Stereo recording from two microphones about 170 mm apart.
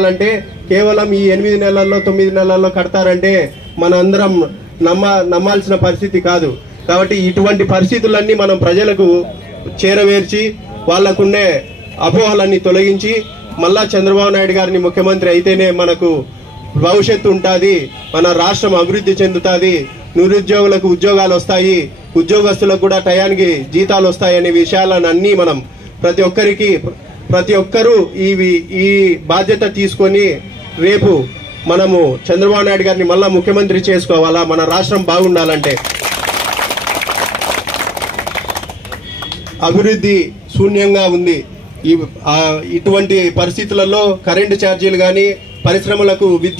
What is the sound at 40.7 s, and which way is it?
A man's voice, 25° right (ahead or behind).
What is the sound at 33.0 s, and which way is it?
A man's voice, 10° right (ahead or behind).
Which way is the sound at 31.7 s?
35° right (ahead or behind).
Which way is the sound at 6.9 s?
10° right (ahead or behind).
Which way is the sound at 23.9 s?
15° right (ahead or behind).